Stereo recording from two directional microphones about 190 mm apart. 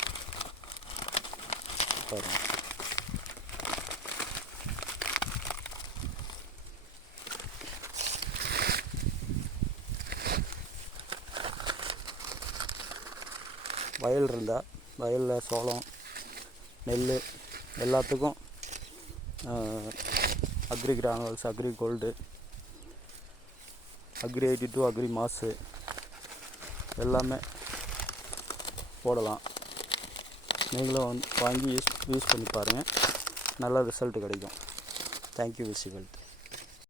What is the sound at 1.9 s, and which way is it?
Crumpling, 15° left (ahead or behind).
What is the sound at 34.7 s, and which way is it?
Crumpling, 20° right (ahead or behind).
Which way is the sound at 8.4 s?
60° right (ahead or behind).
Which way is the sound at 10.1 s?
55° right (ahead or behind).